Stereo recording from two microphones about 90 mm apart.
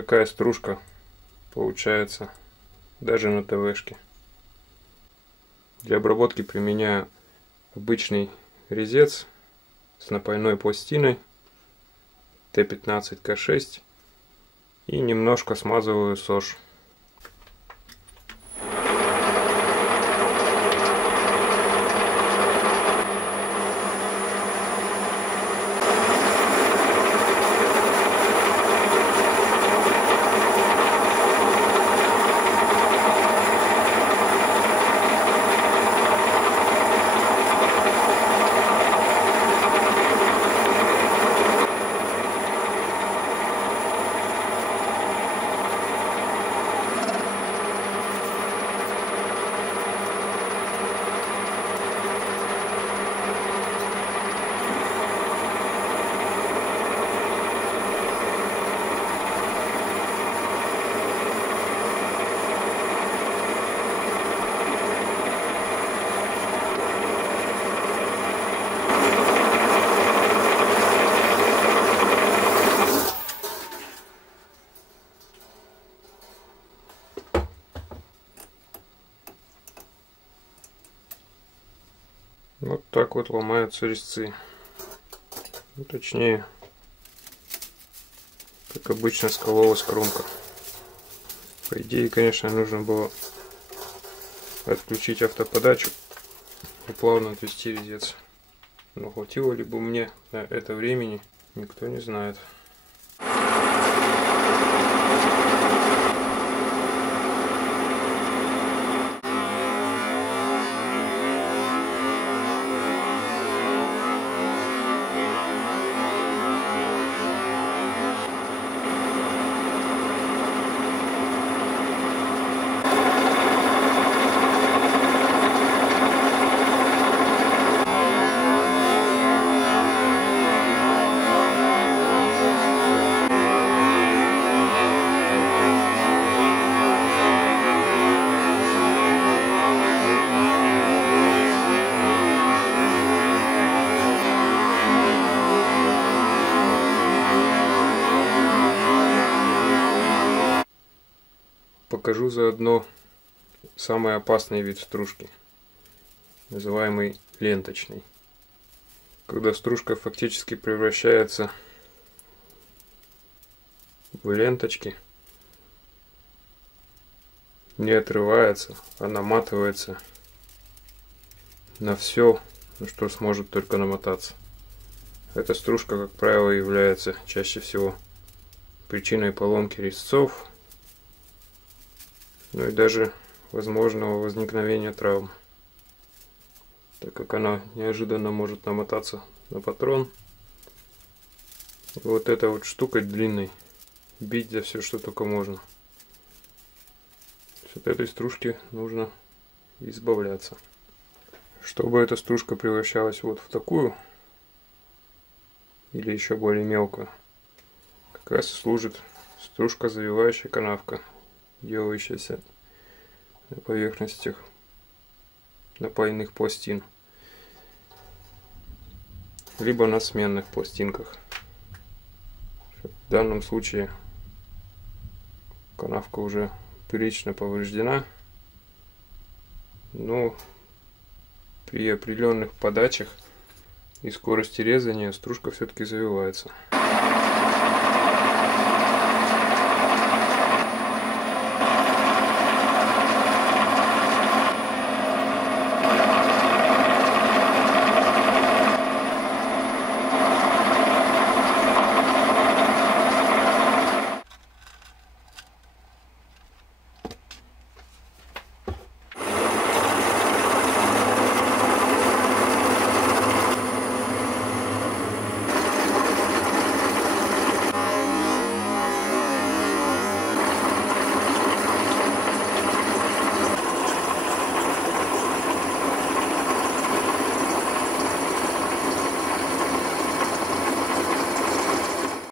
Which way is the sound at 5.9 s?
40° left (ahead or behind).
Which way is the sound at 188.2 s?
35° left (ahead or behind).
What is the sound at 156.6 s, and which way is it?
Speech, 35° left (ahead or behind).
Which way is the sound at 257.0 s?
10° right (ahead or behind).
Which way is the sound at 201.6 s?
45° left (ahead or behind).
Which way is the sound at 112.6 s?
Centre (ahead or behind).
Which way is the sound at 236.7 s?
5° left (ahead or behind).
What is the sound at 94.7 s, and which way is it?
Speech, 45° left (ahead or behind).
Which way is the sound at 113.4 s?
Centre (ahead or behind).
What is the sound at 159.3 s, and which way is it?
Speech, 40° left (ahead or behind).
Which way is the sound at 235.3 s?
40° left (ahead or behind).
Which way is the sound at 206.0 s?
40° left (ahead or behind).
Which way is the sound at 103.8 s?
5° left (ahead or behind).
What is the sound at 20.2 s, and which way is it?
Ratchet, 5° left (ahead or behind).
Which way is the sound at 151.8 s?
40° left (ahead or behind).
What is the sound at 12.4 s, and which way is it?
Speech, 45° left (ahead or behind).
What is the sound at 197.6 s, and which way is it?
Speech, 40° left (ahead or behind).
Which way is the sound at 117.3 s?
5° left (ahead or behind).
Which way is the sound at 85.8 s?
45° left (ahead or behind).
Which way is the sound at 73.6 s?
Centre (ahead or behind).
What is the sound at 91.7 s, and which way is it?
Speech, 45° left (ahead or behind).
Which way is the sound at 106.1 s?
Centre (ahead or behind).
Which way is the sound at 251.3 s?
5° left (ahead or behind).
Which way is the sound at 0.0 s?
30° left (ahead or behind).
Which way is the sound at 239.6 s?
5° left (ahead or behind).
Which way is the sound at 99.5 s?
40° left (ahead or behind).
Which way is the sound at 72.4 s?
10° left (ahead or behind).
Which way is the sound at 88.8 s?
45° left (ahead or behind).